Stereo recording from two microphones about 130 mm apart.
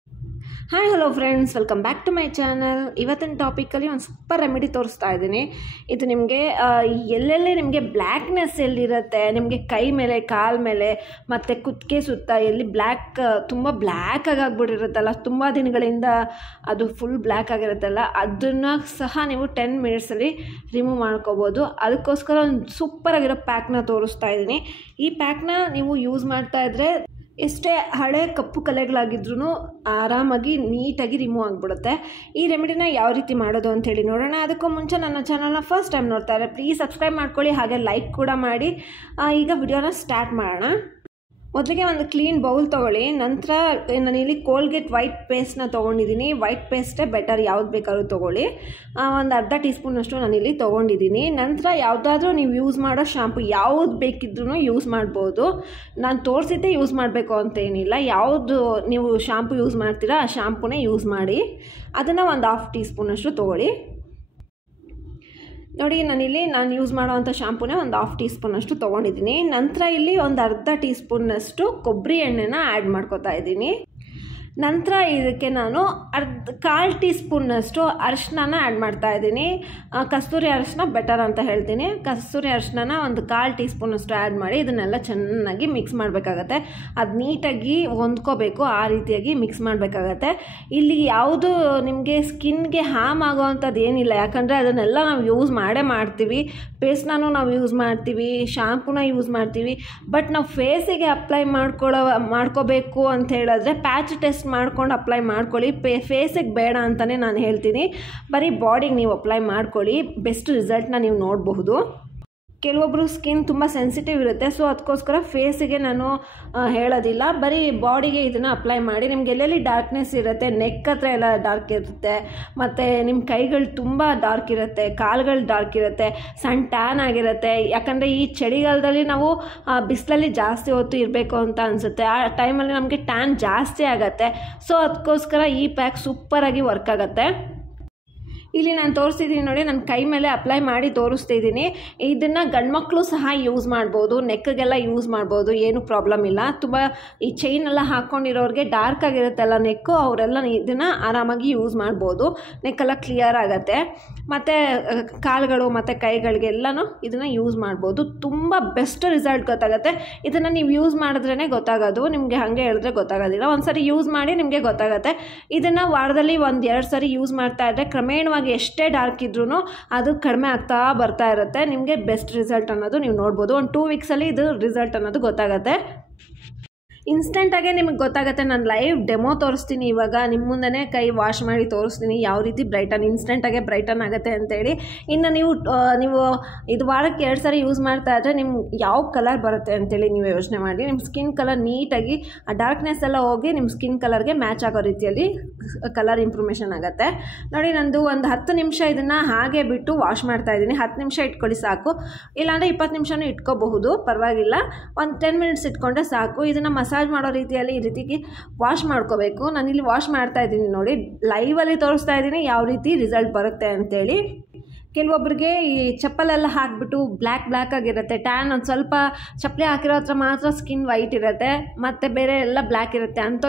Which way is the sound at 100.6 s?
10° right (ahead or behind).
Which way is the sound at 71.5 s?
5° right (ahead or behind).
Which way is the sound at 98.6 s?
10° right (ahead or behind).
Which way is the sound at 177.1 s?
15° right (ahead or behind).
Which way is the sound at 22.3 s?
5° right (ahead or behind).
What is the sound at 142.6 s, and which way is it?
A woman's voice, 5° left (ahead or behind).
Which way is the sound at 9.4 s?
Centre (ahead or behind).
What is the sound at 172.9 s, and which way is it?
A woman's voice, centre (ahead or behind).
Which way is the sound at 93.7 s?
15° right (ahead or behind).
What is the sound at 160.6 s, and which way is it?
A woman's voice, 10° left (ahead or behind).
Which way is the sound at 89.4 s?
15° right (ahead or behind).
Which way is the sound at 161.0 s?
Centre (ahead or behind).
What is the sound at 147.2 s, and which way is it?
A woman's voice, 10° right (ahead or behind).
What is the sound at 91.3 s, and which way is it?
A woman's voice, 5° right (ahead or behind).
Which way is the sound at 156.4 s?
5° left (ahead or behind).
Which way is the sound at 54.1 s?
20° right (ahead or behind).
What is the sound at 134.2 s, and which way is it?
A woman's voice, centre (ahead or behind).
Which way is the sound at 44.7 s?
15° right (ahead or behind).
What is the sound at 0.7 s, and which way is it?
A woman's voice, 25° right (ahead or behind).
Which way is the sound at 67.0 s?
20° right (ahead or behind).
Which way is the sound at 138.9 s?
10° right (ahead or behind).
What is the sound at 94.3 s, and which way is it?
A woman's voice, centre (ahead or behind).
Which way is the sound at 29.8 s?
30° right (ahead or behind).